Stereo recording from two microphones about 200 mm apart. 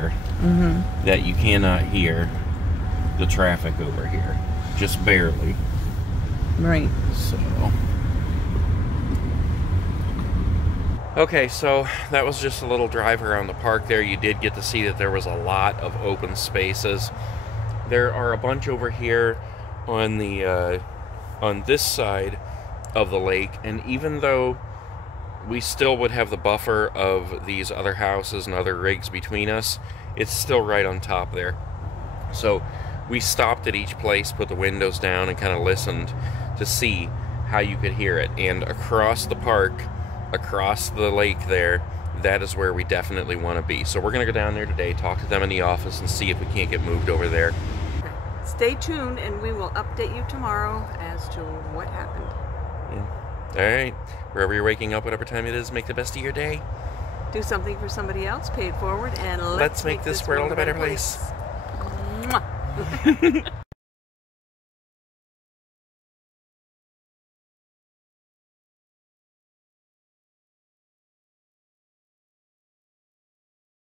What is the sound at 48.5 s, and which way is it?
Speech, 15° right (ahead or behind).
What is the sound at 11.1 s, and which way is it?
Speech, 5° right (ahead or behind).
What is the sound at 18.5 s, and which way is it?
Speech, centre (ahead or behind).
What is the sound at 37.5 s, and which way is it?
Speech, 5° right (ahead or behind).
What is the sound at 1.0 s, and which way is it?
Speech, 20° right (ahead or behind).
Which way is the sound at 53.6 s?
5° left (ahead or behind).